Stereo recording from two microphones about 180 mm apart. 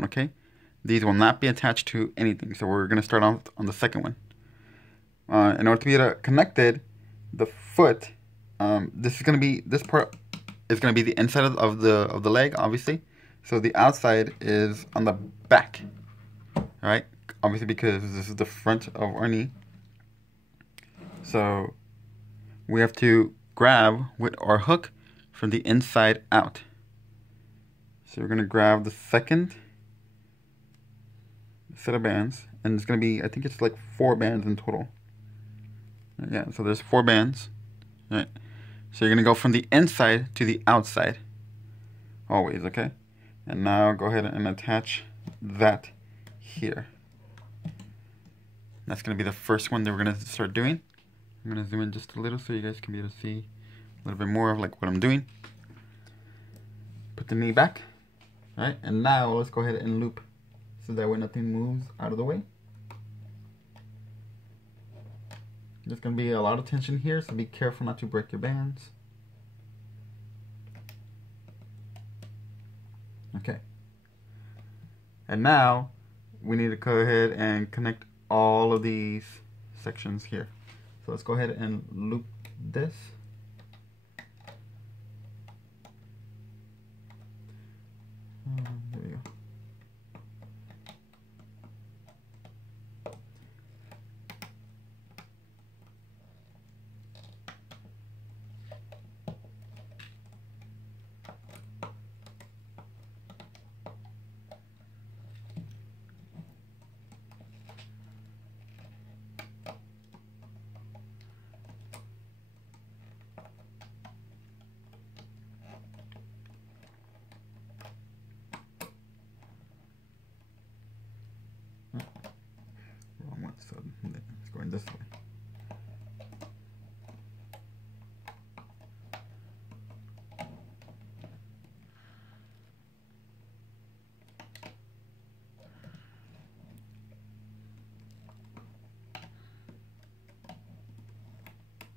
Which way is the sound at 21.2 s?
10° left (ahead or behind).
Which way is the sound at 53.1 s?
30° left (ahead or behind).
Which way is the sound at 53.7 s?
10° left (ahead or behind).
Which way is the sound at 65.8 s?
30° left (ahead or behind).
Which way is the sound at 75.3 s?
15° left (ahead or behind).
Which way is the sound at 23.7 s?
5° left (ahead or behind).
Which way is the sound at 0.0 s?
5° left (ahead or behind).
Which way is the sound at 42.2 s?
10° left (ahead or behind).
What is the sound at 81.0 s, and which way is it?
Speech, 20° left (ahead or behind).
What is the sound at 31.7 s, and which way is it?
Speech, 10° left (ahead or behind).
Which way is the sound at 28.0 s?
10° left (ahead or behind).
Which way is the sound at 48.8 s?
Centre (ahead or behind).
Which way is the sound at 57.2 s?
20° left (ahead or behind).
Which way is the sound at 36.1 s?
10° left (ahead or behind).